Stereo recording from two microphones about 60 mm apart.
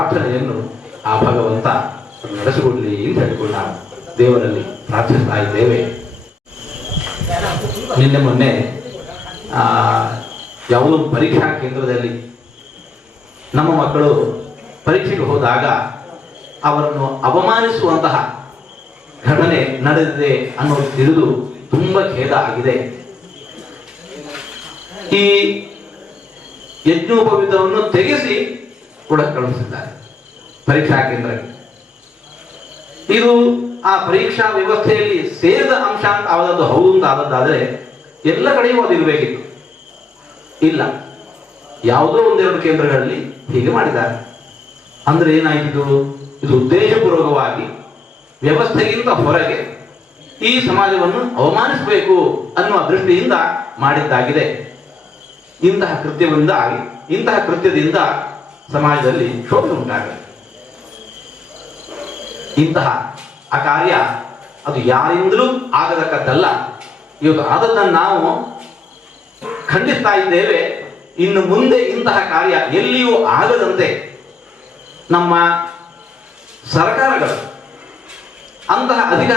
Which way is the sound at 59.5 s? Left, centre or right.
Centre.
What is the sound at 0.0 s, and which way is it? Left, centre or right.
A man's voice, right.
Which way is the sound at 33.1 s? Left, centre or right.
Right.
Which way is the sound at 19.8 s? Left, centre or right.
Centre.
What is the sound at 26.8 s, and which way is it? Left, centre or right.
A man's voice, centre.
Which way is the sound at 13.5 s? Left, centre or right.
Right.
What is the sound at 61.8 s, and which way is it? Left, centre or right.
A man's voice, centre.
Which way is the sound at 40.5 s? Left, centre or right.
Centre.